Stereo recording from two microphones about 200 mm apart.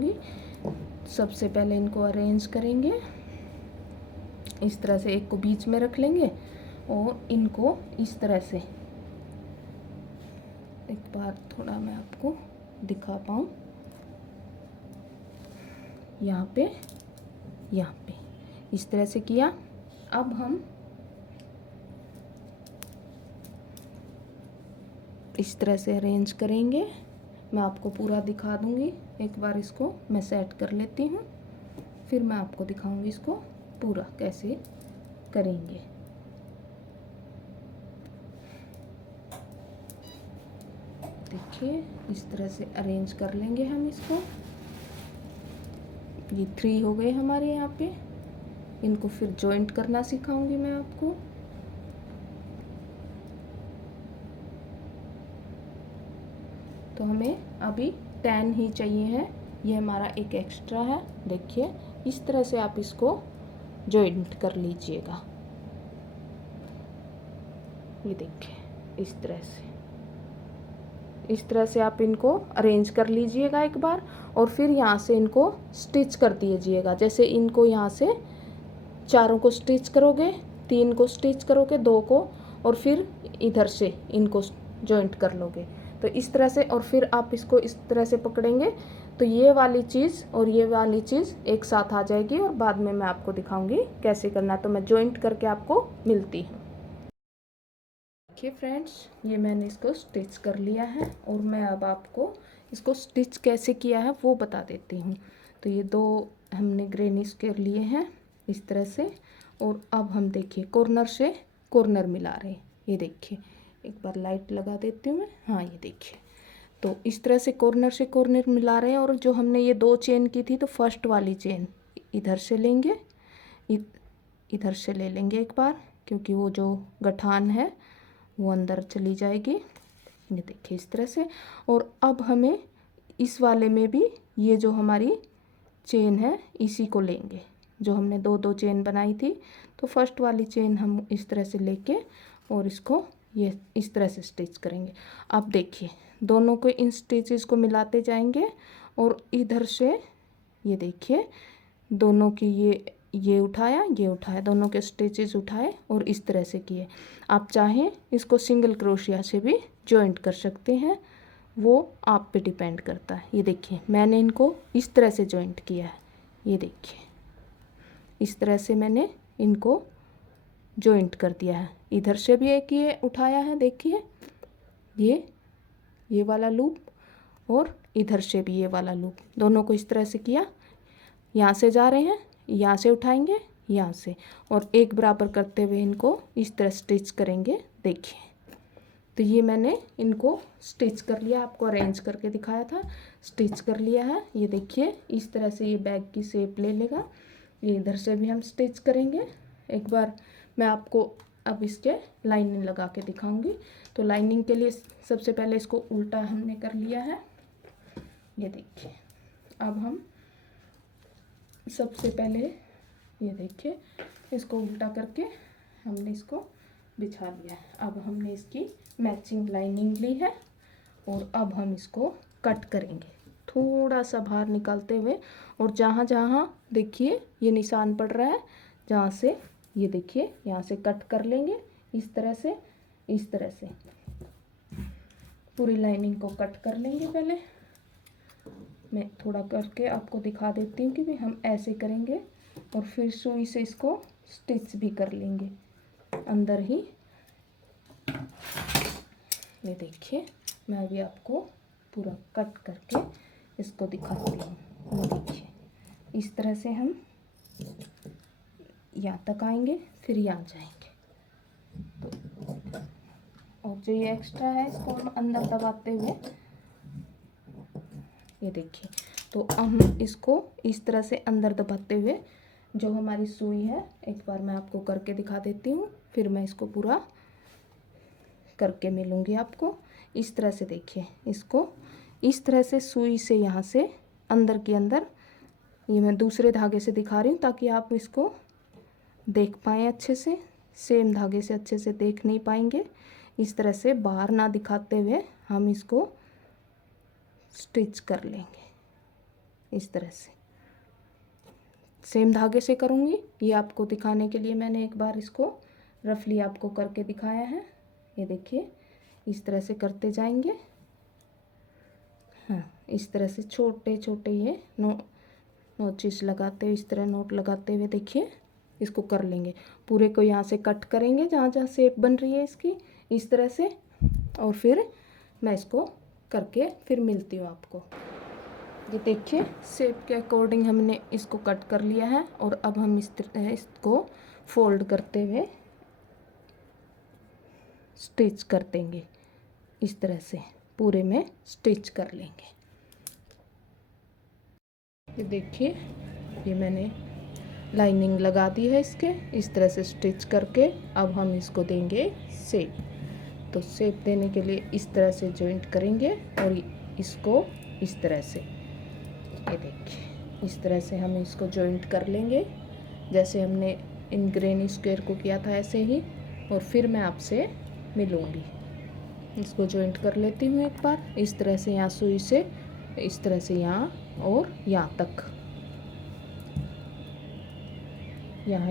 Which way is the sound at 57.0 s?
45° left (ahead or behind).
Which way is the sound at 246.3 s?
55° left (ahead or behind).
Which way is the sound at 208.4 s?
60° left (ahead or behind).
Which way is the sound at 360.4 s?
55° left (ahead or behind).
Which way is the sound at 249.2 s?
50° left (ahead or behind).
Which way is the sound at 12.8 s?
40° left (ahead or behind).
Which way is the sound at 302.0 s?
65° left (ahead or behind).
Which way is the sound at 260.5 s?
55° left (ahead or behind).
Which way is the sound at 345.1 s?
45° left (ahead or behind).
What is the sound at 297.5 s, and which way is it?
Speech, 60° left (ahead or behind).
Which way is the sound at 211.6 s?
55° left (ahead or behind).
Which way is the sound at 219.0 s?
60° left (ahead or behind).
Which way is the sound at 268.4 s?
55° left (ahead or behind).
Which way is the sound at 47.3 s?
40° left (ahead or behind).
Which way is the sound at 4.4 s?
60° left (ahead or behind).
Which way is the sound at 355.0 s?
50° left (ahead or behind).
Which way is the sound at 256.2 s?
50° left (ahead or behind).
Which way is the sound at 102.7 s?
50° left (ahead or behind).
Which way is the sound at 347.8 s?
45° left (ahead or behind).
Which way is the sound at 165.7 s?
60° left (ahead or behind).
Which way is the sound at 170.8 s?
60° left (ahead or behind).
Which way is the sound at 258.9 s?
50° left (ahead or behind).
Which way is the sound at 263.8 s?
45° left (ahead or behind).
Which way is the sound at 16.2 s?
55° left (ahead or behind).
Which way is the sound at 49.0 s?
50° left (ahead or behind).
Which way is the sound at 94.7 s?
10° left (ahead or behind).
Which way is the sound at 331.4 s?
60° left (ahead or behind).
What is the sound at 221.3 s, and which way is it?
Speech, 50° left (ahead or behind).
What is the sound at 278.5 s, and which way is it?
Speech, 55° left (ahead or behind).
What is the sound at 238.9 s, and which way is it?
Speech, 55° left (ahead or behind).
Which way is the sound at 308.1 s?
55° left (ahead or behind).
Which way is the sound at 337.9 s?
50° left (ahead or behind).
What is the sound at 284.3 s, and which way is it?
A woman's voice, 60° left (ahead or behind).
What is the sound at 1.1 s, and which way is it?
A woman's voice, 55° left (ahead or behind).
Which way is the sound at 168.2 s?
65° left (ahead or behind).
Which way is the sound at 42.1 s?
55° left (ahead or behind).